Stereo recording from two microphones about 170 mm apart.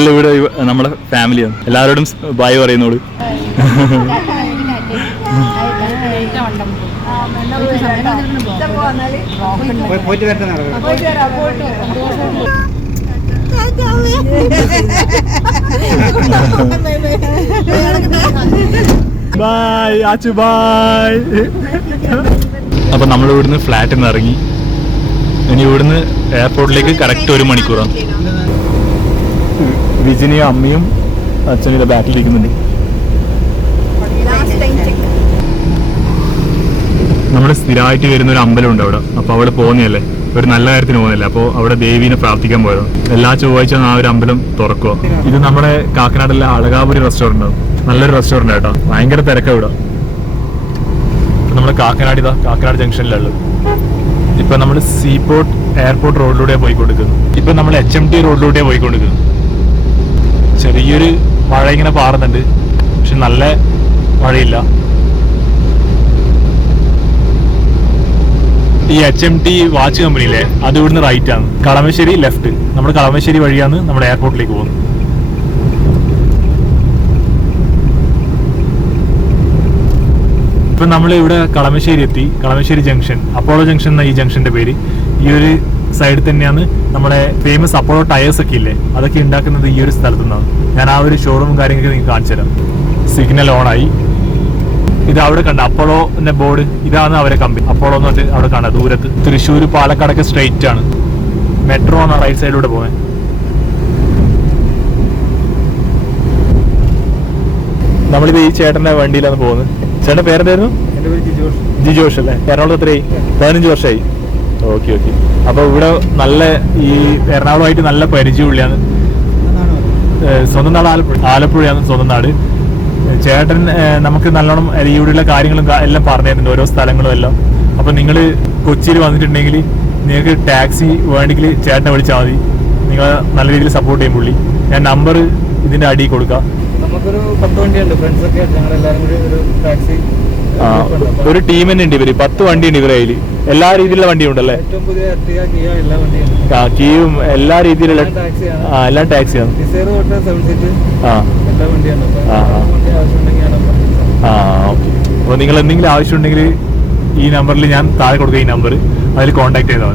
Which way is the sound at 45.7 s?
10° right (ahead or behind).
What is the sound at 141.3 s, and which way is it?
A man's voice, 5° left (ahead or behind).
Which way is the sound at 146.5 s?
5° left (ahead or behind).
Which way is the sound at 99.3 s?
5° right (ahead or behind).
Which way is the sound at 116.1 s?
10° left (ahead or behind).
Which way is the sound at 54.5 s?
5° left (ahead or behind).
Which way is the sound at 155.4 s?
5° left (ahead or behind).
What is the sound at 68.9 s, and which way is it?
Speech, centre (ahead or behind).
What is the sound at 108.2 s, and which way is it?
Speech, 15° left (ahead or behind).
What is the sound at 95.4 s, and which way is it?
Speech, 5° left (ahead or behind).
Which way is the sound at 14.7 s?
50° left (ahead or behind).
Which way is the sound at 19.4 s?
5° left (ahead or behind).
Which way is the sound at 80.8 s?
5° left (ahead or behind).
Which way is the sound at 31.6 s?
30° left (ahead or behind).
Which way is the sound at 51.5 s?
Centre (ahead or behind).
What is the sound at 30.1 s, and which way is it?
Speech, 10° left (ahead or behind).